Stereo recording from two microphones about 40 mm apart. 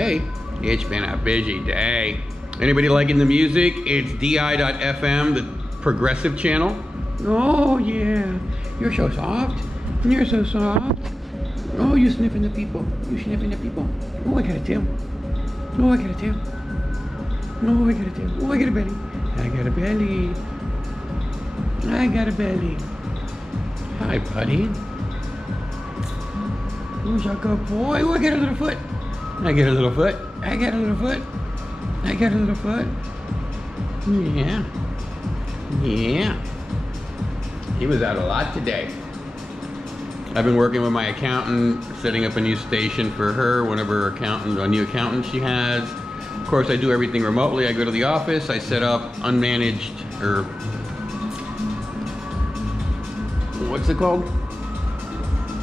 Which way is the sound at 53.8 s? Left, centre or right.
Centre.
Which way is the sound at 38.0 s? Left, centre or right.
Centre.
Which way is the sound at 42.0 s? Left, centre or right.
Centre.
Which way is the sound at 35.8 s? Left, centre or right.
Centre.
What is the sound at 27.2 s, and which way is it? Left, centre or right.
A man's voice, centre.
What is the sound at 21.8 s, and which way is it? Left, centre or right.
A man's voice, centre.